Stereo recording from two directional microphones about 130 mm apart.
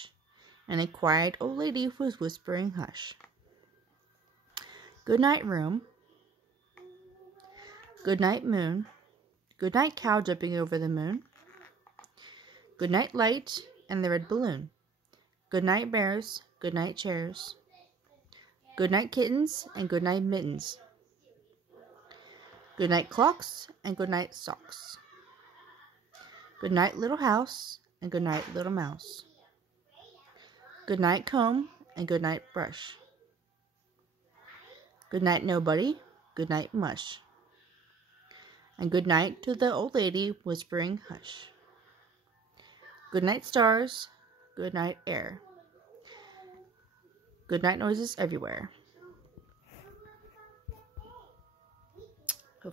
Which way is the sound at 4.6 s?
35° right (ahead or behind).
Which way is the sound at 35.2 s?
30° right (ahead or behind).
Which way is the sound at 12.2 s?
35° right (ahead or behind).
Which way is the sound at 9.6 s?
30° right (ahead or behind).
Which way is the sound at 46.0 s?
35° right (ahead or behind).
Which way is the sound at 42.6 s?
35° right (ahead or behind).